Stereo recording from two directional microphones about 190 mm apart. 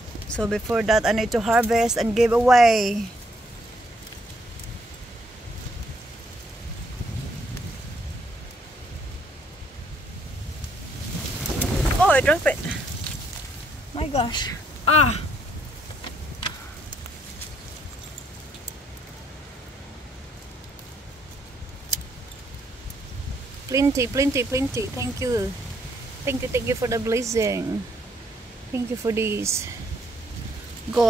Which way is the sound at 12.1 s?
5° left (ahead or behind).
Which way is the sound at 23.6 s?
15° right (ahead or behind).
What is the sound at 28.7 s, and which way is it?
Speech, 15° right (ahead or behind).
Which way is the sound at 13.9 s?
25° left (ahead or behind).